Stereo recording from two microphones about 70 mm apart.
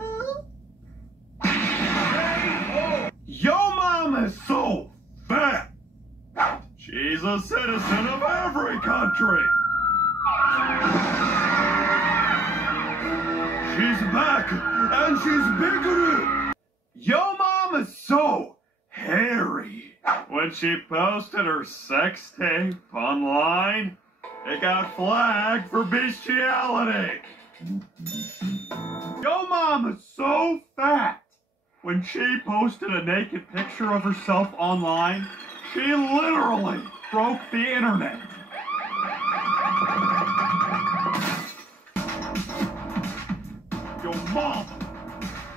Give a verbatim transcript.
Your mom is so fat. She's a citizen of every country. She's back, and she's bigger. Your mom is so hairy. When she posted her sex tape online, it got flagged for bestiality. Your mom is so fat. When she posted a naked picture of herself online, she literally broke the internet. Your mom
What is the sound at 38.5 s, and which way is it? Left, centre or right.
Car alarm, left.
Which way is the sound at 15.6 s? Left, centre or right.
Left.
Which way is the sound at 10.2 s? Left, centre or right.
Left.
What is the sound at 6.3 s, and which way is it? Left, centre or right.
Dog, left.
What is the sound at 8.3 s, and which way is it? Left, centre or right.
Speech, left.